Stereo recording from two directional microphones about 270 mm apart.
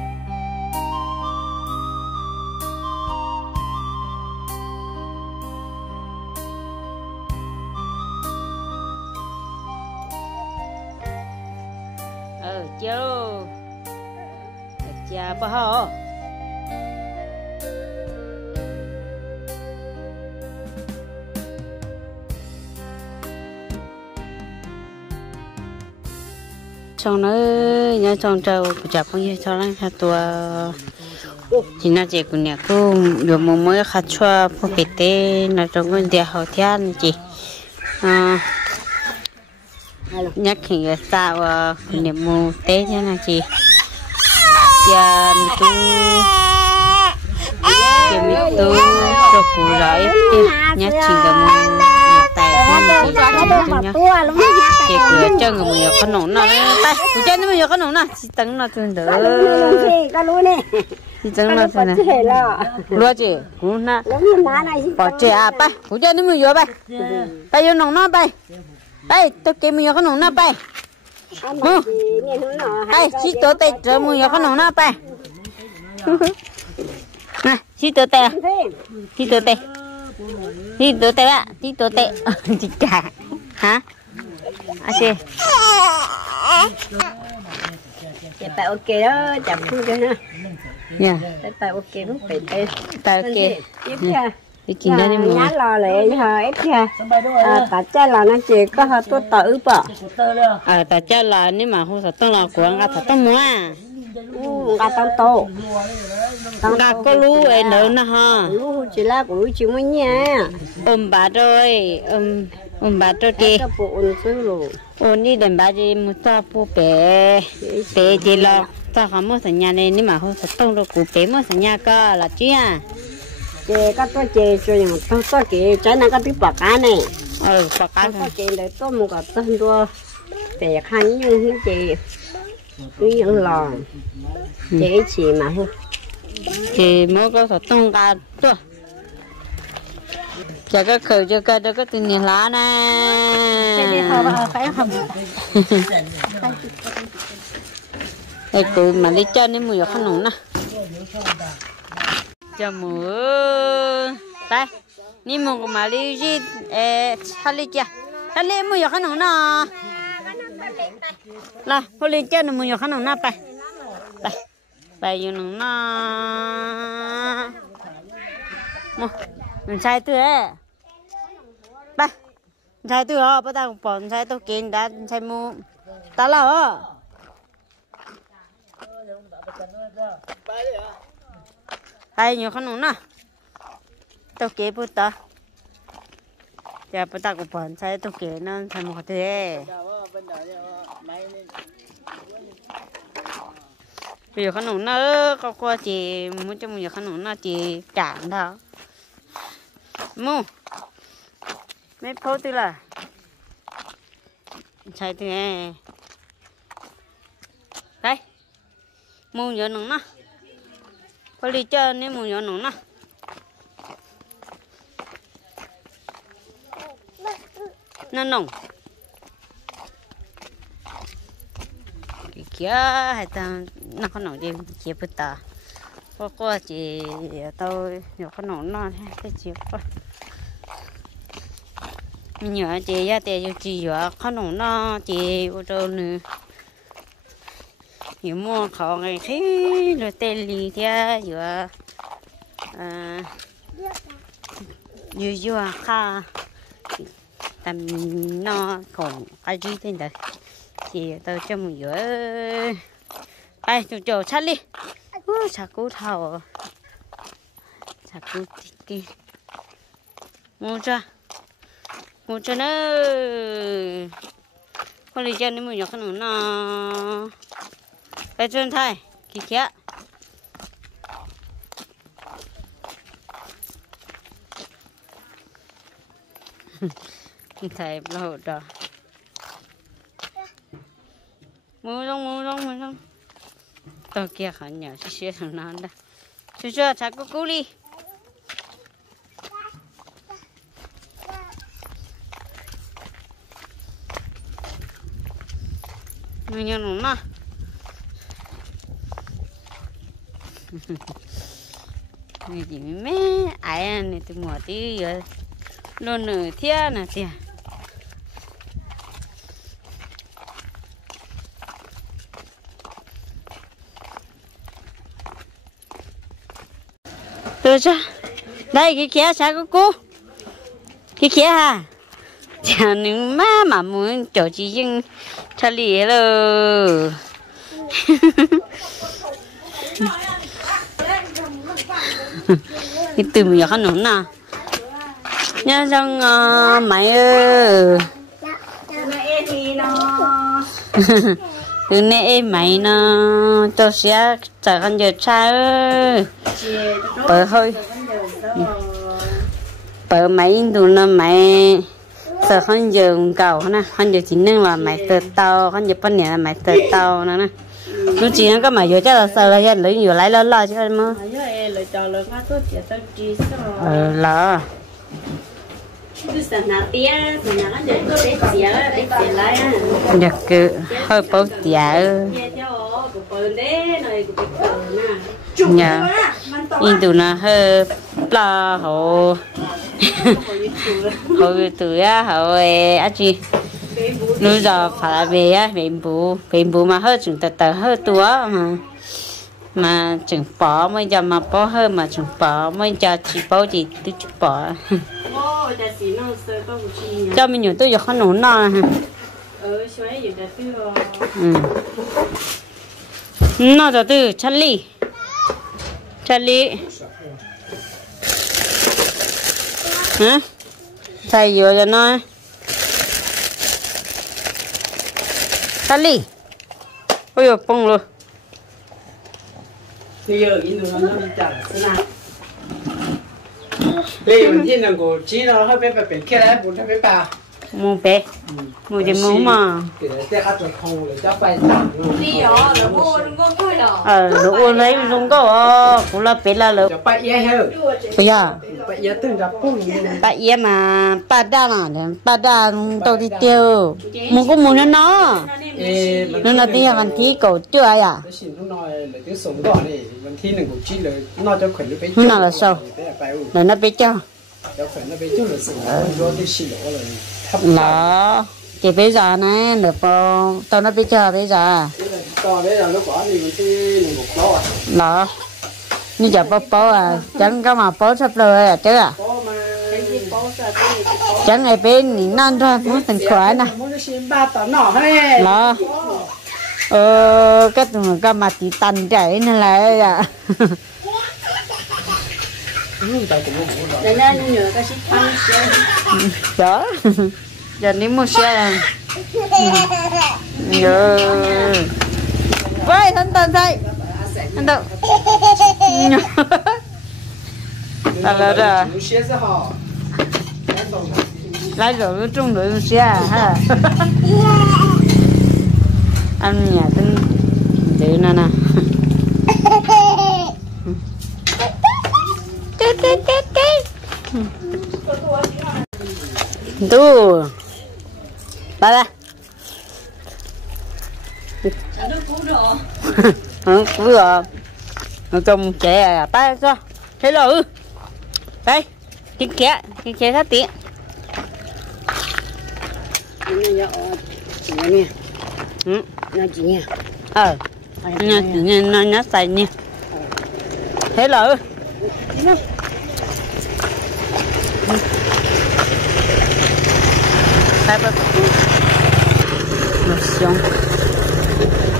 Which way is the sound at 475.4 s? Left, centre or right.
Centre.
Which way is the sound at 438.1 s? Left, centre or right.
Centre.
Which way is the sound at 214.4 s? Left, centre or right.
Centre.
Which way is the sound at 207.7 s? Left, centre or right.
Centre.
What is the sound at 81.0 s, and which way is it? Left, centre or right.
Speech, centre.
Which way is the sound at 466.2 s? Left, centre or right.
Centre.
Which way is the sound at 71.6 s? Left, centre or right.
Centre.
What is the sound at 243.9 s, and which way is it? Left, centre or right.
Horse, centre.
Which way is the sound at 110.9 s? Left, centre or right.
Left.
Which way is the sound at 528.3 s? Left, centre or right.
Centre.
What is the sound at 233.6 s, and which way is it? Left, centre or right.
Speech, centre.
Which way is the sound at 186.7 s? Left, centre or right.
Centre.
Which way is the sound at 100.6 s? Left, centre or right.
Left.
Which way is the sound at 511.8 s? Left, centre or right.
Centre.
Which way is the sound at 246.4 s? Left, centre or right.
Centre.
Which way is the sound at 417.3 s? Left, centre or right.
Centre.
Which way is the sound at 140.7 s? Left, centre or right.
Centre.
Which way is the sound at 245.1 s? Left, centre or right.
Centre.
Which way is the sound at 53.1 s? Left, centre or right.
Centre.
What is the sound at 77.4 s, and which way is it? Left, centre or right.
Speech, centre.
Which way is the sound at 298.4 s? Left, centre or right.
Centre.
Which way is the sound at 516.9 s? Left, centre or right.
Centre.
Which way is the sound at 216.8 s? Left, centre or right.
Centre.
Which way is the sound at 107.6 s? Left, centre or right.
Left.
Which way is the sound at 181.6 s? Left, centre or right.
Centre.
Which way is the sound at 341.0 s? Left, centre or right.
Centre.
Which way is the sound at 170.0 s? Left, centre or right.
Centre.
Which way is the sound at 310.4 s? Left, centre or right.
Centre.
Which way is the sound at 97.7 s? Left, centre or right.
Centre.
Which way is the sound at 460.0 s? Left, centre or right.
Right.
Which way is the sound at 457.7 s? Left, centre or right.
Centre.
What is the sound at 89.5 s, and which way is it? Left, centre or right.
Speech, centre.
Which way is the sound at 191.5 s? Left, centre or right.
Centre.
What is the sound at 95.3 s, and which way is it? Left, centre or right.
Speech, centre.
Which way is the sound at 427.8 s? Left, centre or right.
Centre.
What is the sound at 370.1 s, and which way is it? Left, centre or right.
A woman's voice, centre.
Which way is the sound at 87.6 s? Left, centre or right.
Centre.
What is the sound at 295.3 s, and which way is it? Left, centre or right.
Horse, centre.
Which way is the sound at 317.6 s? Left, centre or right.
Centre.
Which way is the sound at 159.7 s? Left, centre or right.
Right.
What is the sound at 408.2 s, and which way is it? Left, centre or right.
Crushing, centre.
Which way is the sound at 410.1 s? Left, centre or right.
Centre.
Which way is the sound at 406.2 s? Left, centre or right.
Centre.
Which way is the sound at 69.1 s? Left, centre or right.
Centre.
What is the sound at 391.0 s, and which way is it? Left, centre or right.
A woman's voice, centre.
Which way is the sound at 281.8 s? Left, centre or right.
Centre.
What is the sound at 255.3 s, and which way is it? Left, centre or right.
Speech, centre.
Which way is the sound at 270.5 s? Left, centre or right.
Centre.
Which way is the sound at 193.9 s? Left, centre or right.
Centre.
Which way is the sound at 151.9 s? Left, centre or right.
Centre.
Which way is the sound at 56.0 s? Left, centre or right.
Centre.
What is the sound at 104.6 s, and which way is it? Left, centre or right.
Speech, centre.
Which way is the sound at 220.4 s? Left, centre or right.
Centre.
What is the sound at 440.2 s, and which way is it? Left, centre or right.
A woman's voice, right.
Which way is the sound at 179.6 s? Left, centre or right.
Right.